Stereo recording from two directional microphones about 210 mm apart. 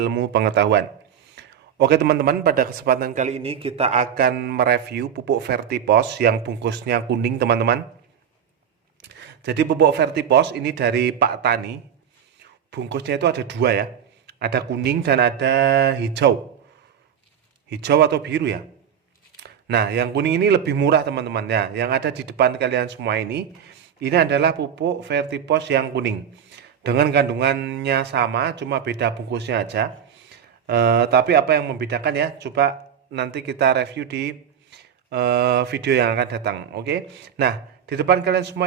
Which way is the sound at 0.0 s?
55° right (ahead or behind).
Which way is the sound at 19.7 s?
50° right (ahead or behind).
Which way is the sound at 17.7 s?
55° right (ahead or behind).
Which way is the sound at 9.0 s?
55° right (ahead or behind).